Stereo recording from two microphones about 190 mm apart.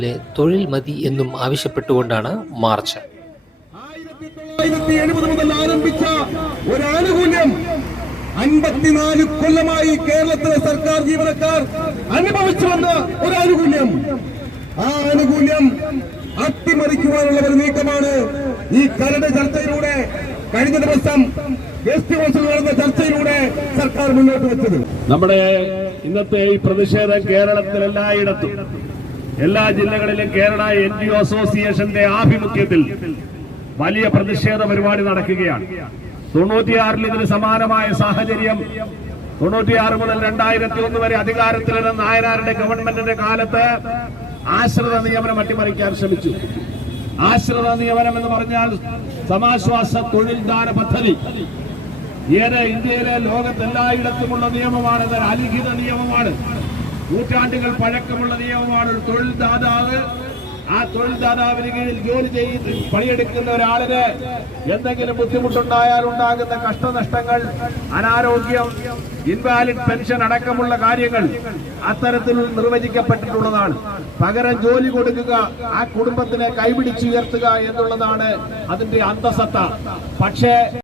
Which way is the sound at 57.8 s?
55° right (ahead or behind).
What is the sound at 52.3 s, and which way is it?
A man's voice, 30° right (ahead or behind).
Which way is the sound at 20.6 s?
5° right (ahead or behind).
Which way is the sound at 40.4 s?
10° left (ahead or behind).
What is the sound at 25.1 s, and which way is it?
A man's voice, 30° right (ahead or behind).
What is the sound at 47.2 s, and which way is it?
A man's voice, 30° right (ahead or behind).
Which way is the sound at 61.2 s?
45° right (ahead or behind).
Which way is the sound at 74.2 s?
20° right (ahead or behind).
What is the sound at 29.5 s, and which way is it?
A man's voice, 10° right (ahead or behind).